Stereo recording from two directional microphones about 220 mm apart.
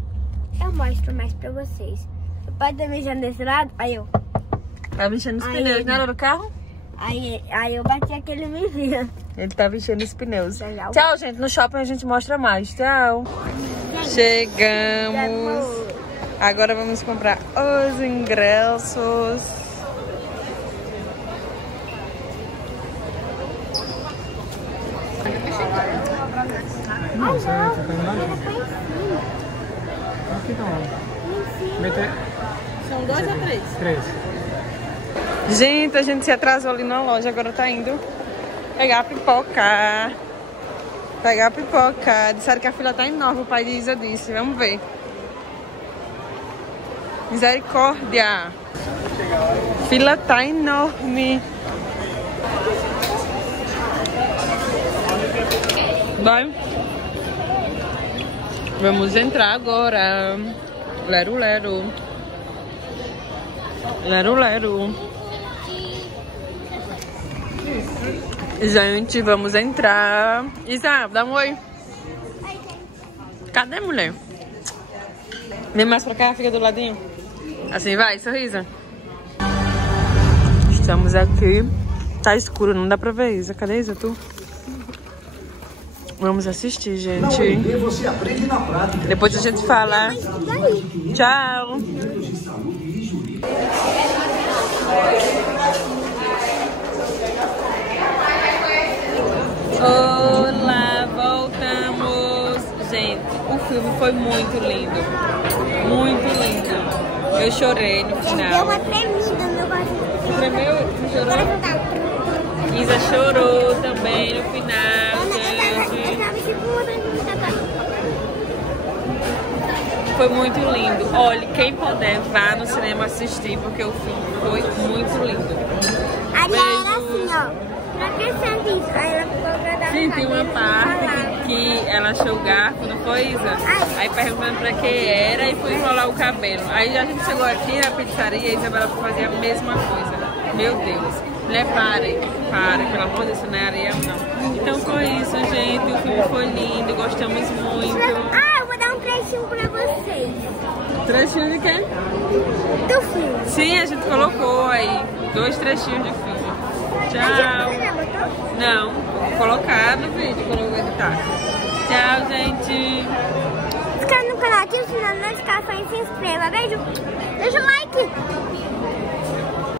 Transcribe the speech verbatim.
Eu mostro mais pra vocês. O pai tá mexendo desse lado, aí eu... Tá mexendo os aí pneus, ele... não era do carro? Aí, aí eu bati aquele me via. Ele tá mexendo os pneus. Legal. Tchau, gente. No shopping a gente mostra mais. Tchau. Chegamos. Agora vamos comprar os ingressos. Não, você tá indo aqui não. São dois ou três? Três. Gente, a gente se atrasou ali na loja, agora tá indo pegar a pipoca. Pegar a pipoca. Disseram que a fila tá enorme, o pai de Isa disse. Vamos ver. Misericórdia. Fila tá enorme. Vai. Vamos entrar agora. Lero, lero. Lero, lero. Gente, vamos entrar. Isa, dá um oi. Cadê, mulher? Vem mais pra cá, fica do ladinho. Assim, vai, sorriso. Estamos aqui. Tá escuro, não dá pra ver, Isa. Cadê, Isa, tu? Vamos assistir, gente. Você aprende na prática. Depois a gente fala. Tchau. Olá, voltamos. Gente, o filme foi muito lindo. Muito lindo. Eu chorei no final. Deu uma tremida no meu coração. Tremeu? Você chorou? Isa chorou também no final, gente. Foi muito lindo. Olha, quem puder, vá no cinema assistir, porque o filme foi muito lindo. Ali era assim, ó. Sim, tem uma parte que ela achou o garfo, não foi, Isa? Aí perguntando pra que era e foi enrolar o cabelo. Aí a gente chegou aqui na pizzaria e a Isabela foi fazer a mesma coisa. Meu Deus. Mulher, parem, parem, pelo amor de Deus, não é areia, não. Então foi isso, gente. O filme foi lindo, gostamos muito. Ah, eu vou dar um trechinho pra vocês. Trechinho de quê? Do filme. Sim, a gente colocou aí dois trechinhos de filme. Tchau. Não, vou colocar no vídeo quando eu editar. Tchau, gente. Se inscreva no canal, ative o sininho das notificações e se inscreva. Beijo. Deixa o like.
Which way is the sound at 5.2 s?
75° right (ahead or behind).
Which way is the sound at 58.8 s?
25° right (ahead or behind).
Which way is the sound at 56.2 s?
30° right (ahead or behind).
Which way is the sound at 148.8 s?
10° left (ahead or behind).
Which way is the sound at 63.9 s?
20° right (ahead or behind).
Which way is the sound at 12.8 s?
10° right (ahead or behind).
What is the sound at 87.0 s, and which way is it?
Speech, 5° left (ahead or behind).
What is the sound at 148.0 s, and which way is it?
Speech, 10° left (ahead or behind).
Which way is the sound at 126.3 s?
10° left (ahead or behind).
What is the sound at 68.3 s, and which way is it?
Speech, 10° left (ahead or behind).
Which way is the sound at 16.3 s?
10° left (ahead or behind).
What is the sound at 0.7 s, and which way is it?
A woman's voice, 10° left (ahead or behind).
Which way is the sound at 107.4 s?
Centre (ahead or behind).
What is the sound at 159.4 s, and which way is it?
Speech, centre (ahead or behind).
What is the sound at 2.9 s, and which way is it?
A woman's voice, 10° left (ahead or behind).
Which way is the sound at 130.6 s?
10° right (ahead or behind).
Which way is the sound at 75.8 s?
25° left (ahead or behind).